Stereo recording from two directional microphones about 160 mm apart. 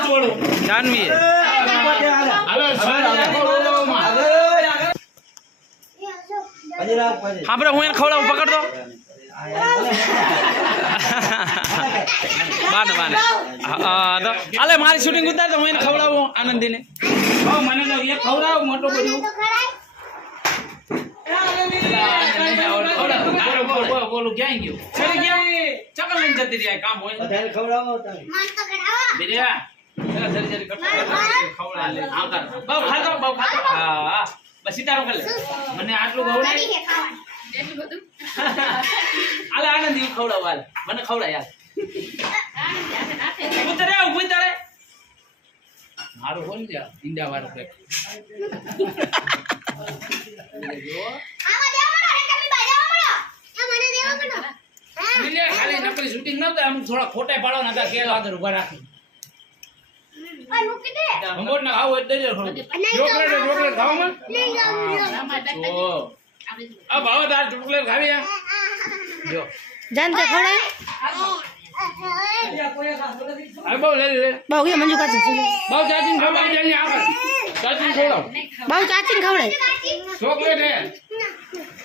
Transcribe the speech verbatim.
જાનવી આપણે હું એને ખવડાવું, પકડ દો. બાને બાને અલે મારી શૂટિંગ ઉતાર તો હું એને ખવડાવું આનંદીને. મને તો એ ખવડાવું મોટો બધું. બોલું ક્યાં ગયું? ચડી ગયા ચકલ લઈને જતી રહ્યા, કામ હોય ખવડાવો. બસ સીતારો કર લે. મને આટલું ખવડાય એટલું બધું. આલે આનંદી ખવડાવ, હાલ મને ખવડાય યાર. ઉતરે ઉતરે મારું બોલ જા ઈંડા વાળો પેક. ખાલી નકલી શૂટિંગ ન થાય, અમુક થોડા ખોટા પાડો ને કેલ આગળ ઉભા રાખી. ભંગોળ ના ખાવું એટલે ચોકલેટ ચોકલેટ ખાવામાં આ ભાવ તાર ચોકલેટ ખાવી જો જાનતે ખવડે આ બહુ લે લે બહુ કે મંજુ કાચી બહુ ચાચીને ખવડાવી જલ્દી આવે ચાચીને ખવડાવ બહુ ચાચીને ખવડાય ચોકલેટ હે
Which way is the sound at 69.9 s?
Centre (ahead or behind).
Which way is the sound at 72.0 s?
20° right (ahead or behind).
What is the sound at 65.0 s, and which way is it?
A woman's voice, 20° right (ahead or behind).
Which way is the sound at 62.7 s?
60° right (ahead or behind).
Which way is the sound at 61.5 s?
40° right (ahead or behind).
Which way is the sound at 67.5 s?
70° right (ahead or behind).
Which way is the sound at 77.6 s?
35° left (ahead or behind).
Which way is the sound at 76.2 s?
90° right.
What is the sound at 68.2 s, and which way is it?
Laughter, 30° right (ahead or behind).